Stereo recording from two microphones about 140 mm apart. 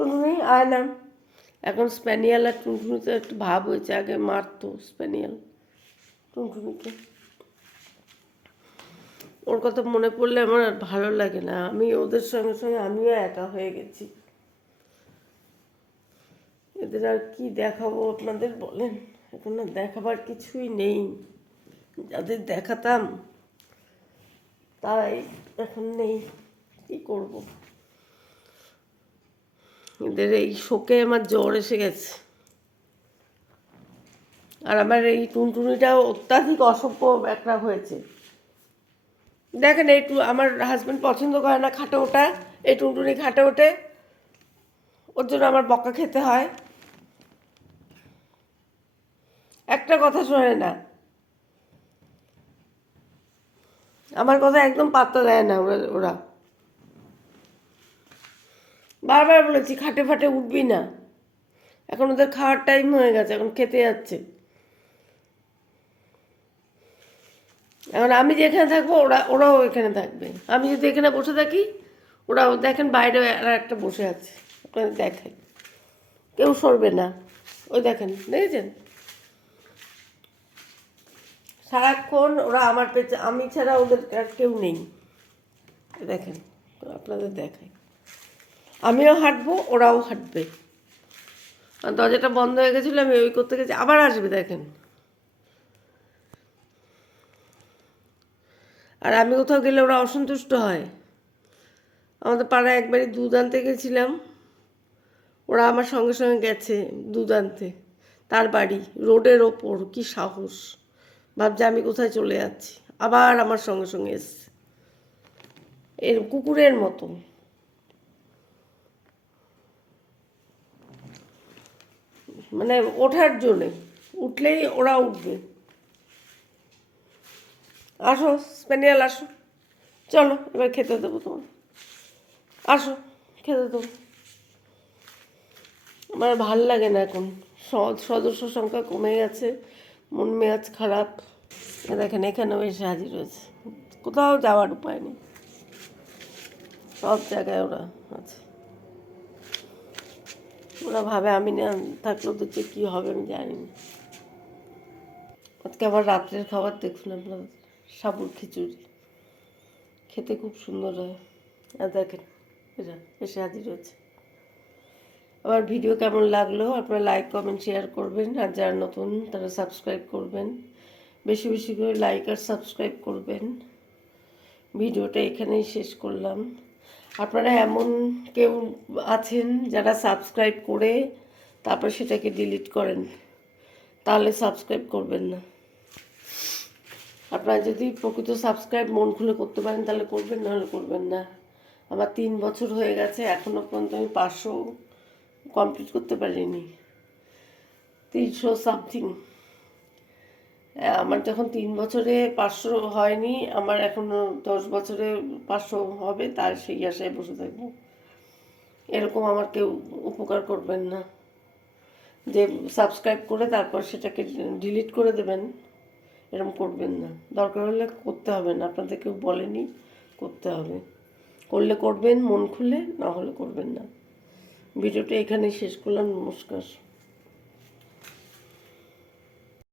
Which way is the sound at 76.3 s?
10° left (ahead or behind).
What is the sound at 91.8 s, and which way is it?
Pig, 5° left (ahead or behind).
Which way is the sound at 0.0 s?
15° left (ahead or behind).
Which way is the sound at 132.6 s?
Centre (ahead or behind).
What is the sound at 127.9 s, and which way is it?
Speech, 15° right (ahead or behind).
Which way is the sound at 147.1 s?
Centre (ahead or behind).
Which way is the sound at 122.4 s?
15° left (ahead or behind).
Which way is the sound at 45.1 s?
Centre (ahead or behind).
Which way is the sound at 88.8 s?
Centre (ahead or behind).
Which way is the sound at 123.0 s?
10° right (ahead or behind).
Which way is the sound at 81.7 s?
15° right (ahead or behind).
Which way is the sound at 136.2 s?
Centre (ahead or behind).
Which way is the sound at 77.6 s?
5° right (ahead or behind).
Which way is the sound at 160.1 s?
5° left (ahead or behind).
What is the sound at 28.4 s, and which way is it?
Filing, centre (ahead or behind).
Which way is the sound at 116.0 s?
Centre (ahead or behind).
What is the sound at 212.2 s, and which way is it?
Speech, 5° left (ahead or behind).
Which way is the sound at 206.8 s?
5° left (ahead or behind).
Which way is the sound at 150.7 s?
5° left (ahead or behind).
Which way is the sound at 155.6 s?
5° right (ahead or behind).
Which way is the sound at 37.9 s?
20° left (ahead or behind).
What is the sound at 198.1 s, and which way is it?
Speech, 5° left (ahead or behind).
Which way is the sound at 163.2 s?
Centre (ahead or behind).